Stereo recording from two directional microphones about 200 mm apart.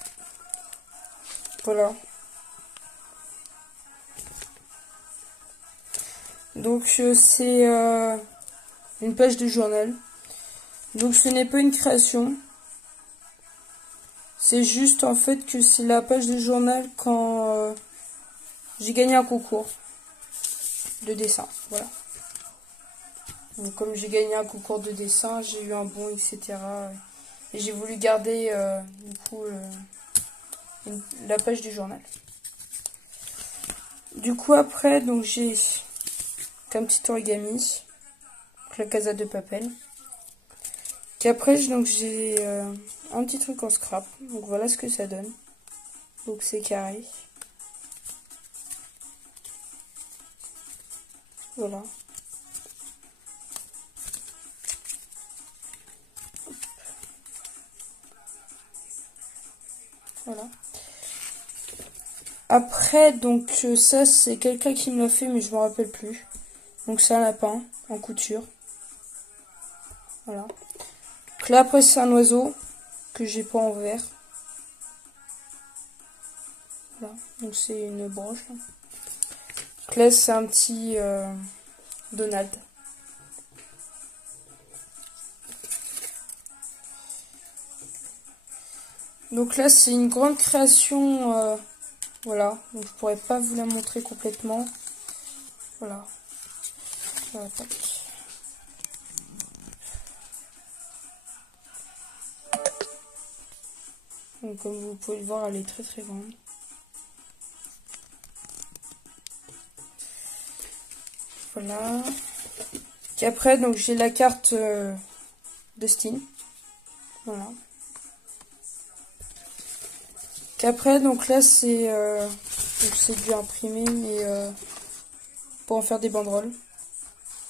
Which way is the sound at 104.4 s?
Centre (ahead or behind).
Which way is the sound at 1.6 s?
Centre (ahead or behind).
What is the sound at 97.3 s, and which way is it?
Speech, 5° right (ahead or behind).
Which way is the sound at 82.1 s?
10° right (ahead or behind).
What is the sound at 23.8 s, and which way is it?
Speech, 10° right (ahead or behind).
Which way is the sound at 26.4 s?
Centre (ahead or behind).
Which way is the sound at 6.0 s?
5° left (ahead or behind).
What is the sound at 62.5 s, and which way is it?
Speech, 15° right (ahead or behind).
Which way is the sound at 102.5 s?
50° right (ahead or behind).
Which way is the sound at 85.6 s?
55° right (ahead or behind).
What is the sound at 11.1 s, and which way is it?
Speech, 10° left (ahead or behind).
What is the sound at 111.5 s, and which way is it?
Speech, 5° right (ahead or behind).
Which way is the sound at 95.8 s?
5° right (ahead or behind).